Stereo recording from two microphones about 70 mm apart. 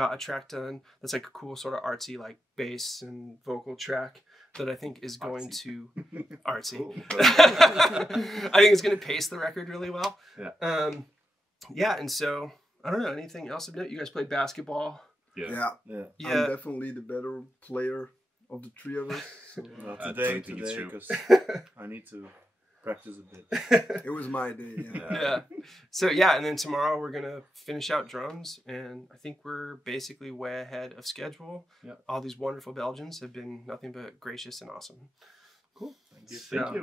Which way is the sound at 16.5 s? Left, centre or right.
Left.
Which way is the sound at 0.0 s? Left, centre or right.
Centre.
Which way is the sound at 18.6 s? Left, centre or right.
Left.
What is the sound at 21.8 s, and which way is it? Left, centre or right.
Speech, right.